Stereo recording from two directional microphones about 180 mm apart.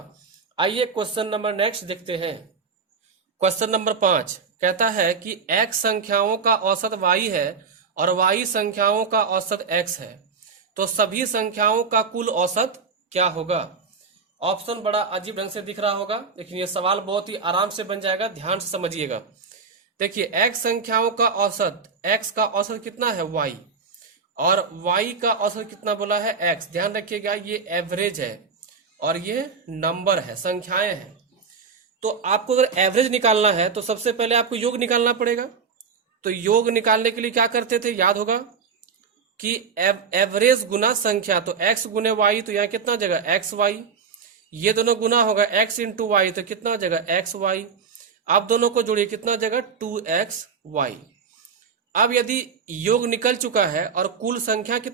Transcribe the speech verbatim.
आइए question number next देखते हैं। क्वेश्चन नंबर पांच कहता है कि x संख्याओं का औसत y है और y संख्याओं का औसत x है, तो सभी संख्याओं का कुल औसत क्या होगा। ऑप्शन बड़ा अजीब ढंग से दिख रहा होगा, लेकिन ये सवाल बहुत ही आराम से बन जाएगा, ध्यान से समझिएगा। देखिए x संख्याओं का औसत, x का औसत कितना है y, और y का औसत कितना बोला है x। ध्यान रखिएगा ये एवरेज है और ये नंबर है, संख्याएं हैं। तो आपको अगर एवरेज निकालना है तो सबसे पहले आपको योग निकालना पड़ेगा। तो योग निकालने के लिए क्या करते थे, याद होगा कि एव, एवरेज गुना संख्या, तो x गुने y, तो यहाँ कितना जगह एक्स वाई, ये दोनों गुना होगा x इंटू वाई, तो कितना जगह एक्स वाई। आप दोनों को जोड़िए, कितना जगह टू एक्स वाई। अब यदि योग निकल चुका है और कुल संख्या कितना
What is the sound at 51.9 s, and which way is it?
Speech, 50° right (ahead or behind).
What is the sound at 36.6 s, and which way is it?
Speech, 50° right (ahead or behind).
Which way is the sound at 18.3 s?
35° right (ahead or behind).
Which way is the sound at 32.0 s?
40° right (ahead or behind).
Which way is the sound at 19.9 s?
50° right (ahead or behind).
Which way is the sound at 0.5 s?
30° right (ahead or behind).